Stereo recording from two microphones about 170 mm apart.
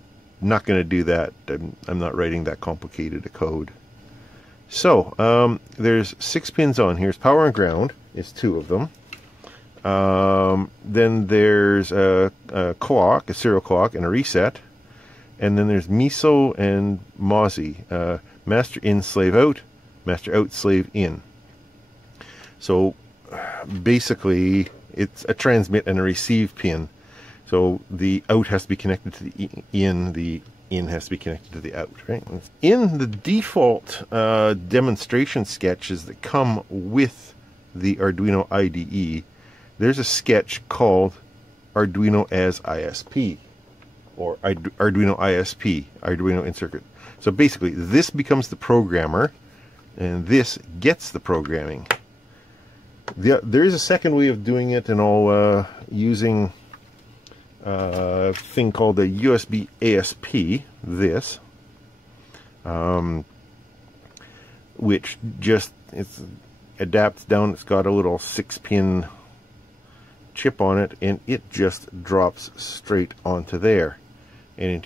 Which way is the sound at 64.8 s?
10° left (ahead or behind).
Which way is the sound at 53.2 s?
20° left (ahead or behind).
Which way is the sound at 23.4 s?
10° left (ahead or behind).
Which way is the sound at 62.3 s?
10° left (ahead or behind).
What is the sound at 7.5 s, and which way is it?
Speech, 20° left (ahead or behind).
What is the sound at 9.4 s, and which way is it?
Speech, 5° right (ahead or behind).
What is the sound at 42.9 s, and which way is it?
Speech, 20° right (ahead or behind).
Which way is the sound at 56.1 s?
15° left (ahead or behind).